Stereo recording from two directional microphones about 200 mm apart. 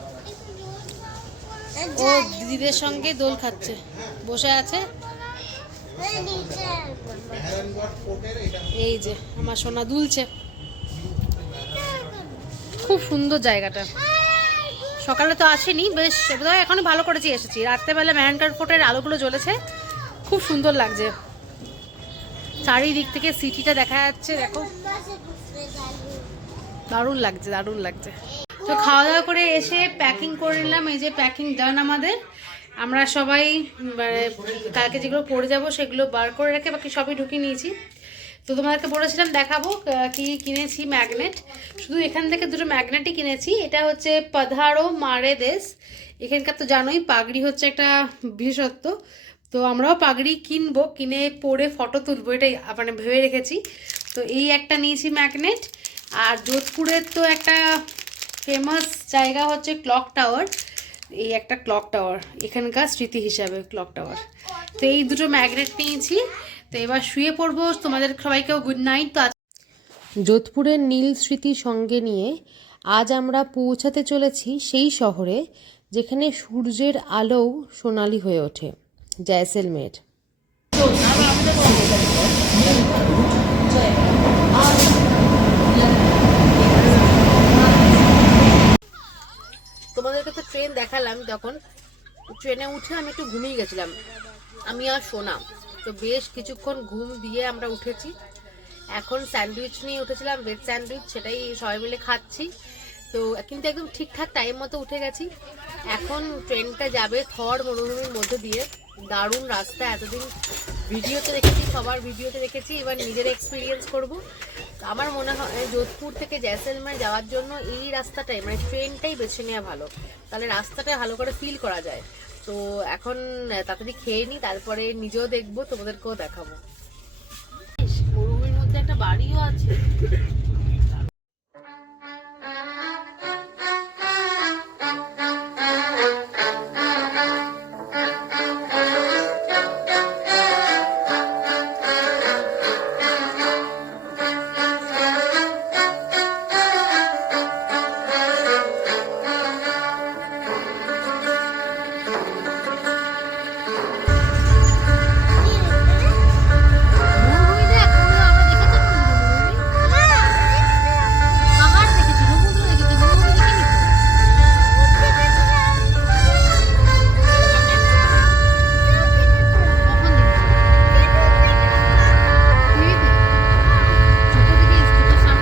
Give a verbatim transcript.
ও দিদিদের সঙ্গে দোল খাচ্ছে, বসে আছে। এই যে আমার সোনা দুলছে, খুব সুন্দর জায়গাটা। সকালে তো আসেনি, বেশ এখনই ভালো করেছি এসেছি। রাত্রেবেলা মেহেরগড় ফোর্টের আলোগুলো জ্বলেছে, খুব সুন্দর লাগছে। চারিদিক থেকে সিটিটা দেখা যাচ্ছে, দেখো দারুণ লাগছে, দারুণ লাগছে। তো খাওয়া দাওয়া করে এসে প্যাকিং করে নিলাম। এই যে প্যাকিং ডান আমাদের। আমরা সবাই কালকে যেগুলো পরে যাব সেগুলো বার করে রেখে বাকি সবই ঢুকিয়ে নিয়েছি। তো তোমাদেরকে বলেছিলাম দেখাবো কি কিনেছি। ম্যাগনেট, শুধু এখান থেকে দুটো ম্যাগনেটই কিনেছি। এটা হচ্ছে পধারো মারে দেশ। এখানকার তো জানোই পাগড়ি হচ্ছে একটা বিশেষত্ব, তো আমরাও পাগড়ি কিনবো, কিনে পরে ফটো তুলবো, এটাই মানে ভেবে রেখেছি। তো এই একটা নিয়েছি ম্যাগনেট। আর যোধপুরের তো একটা ফেমাস জায়গা হচ্ছে ক্লক টাওয়ার, এই একটা ক্লক টাওয়ার এখানকার স্মৃতি হিসাবে ক্লক টাওয়ার। তো এই দুটো ম্যাগনেট নিয়েছি। তো এবার শুয়ে পড়বো। তোমাদের সবাইকেও গুড নাইট। তো যোধপুরের নীল স্মৃতি সঙ্গে নিয়ে আজ আমরা পৌঁছাতে চলেছি সেই শহরে যেখানে সূর্যের আলোও সোনালি হয়ে ওঠে, জয়সলমের। তোমাদেরকে তো ট্রেন দেখালাম, তখন ট্রেনে উঠে আমি একটু ঘুমিয়ে গেছিলাম, আমি আর সোনা। তো বেশ কিছুক্ষণ ঘুম দিয়ে আমরা উঠেছি। এখন স্যান্ডউইচ নিয়ে উঠেছিলাম, ভেজ স্যান্ডউইচ, সেটাই সবাই মিলে খাচ্ছি। তো কিন্তু একদম ঠিকঠাক টাইম মতো উঠে গেছি। এখন ট্রেনটা যাবে থর মরুভূমির মধ্যে দিয়ে, দারুণ রাস্তা। এতদিন ভিডিওতে দেখেছি, সবার ভিডিওতে দেখেছি, এবার নিজের এক্সপিরিয়েন্স করব। আমার মনে হয় যোধপুর থেকে জয়সলমের যাওয়ার জন্য এই রাস্তাটাই মানে ট্রেনটাই বেছে নেওয়া ভালো, তাহলে রাস্তাটা ভালো করে ফিল করা যায়। তো এখন তাড়াতাড়ি খেয়ে নিই, তারপরে নিজেও দেখবো, তোমাদেরকেও দেখাবো। মরুভূমির মধ্যে একটা বাড়িও আছে।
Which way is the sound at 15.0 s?
10° right (ahead or behind).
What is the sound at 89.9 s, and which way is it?
Speech, 10° left (ahead or behind).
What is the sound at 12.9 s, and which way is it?
Speech, 10° right (ahead or behind).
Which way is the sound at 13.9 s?
25° right (ahead or behind).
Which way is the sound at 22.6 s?
10° right (ahead or behind).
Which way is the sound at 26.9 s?
15° right (ahead or behind).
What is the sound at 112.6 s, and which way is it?
A woman's voice, 10° left (ahead or behind).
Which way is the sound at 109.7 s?
10° left (ahead or behind).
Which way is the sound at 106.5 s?
10° left (ahead or behind).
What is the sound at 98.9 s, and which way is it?
A woman's voice, 10° left (ahead or behind).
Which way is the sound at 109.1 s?
10° left (ahead or behind).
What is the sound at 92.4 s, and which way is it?
A woman's voice, 5° left (ahead or behind).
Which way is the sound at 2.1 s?
35° right (ahead or behind).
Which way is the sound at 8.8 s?
25° right (ahead or behind).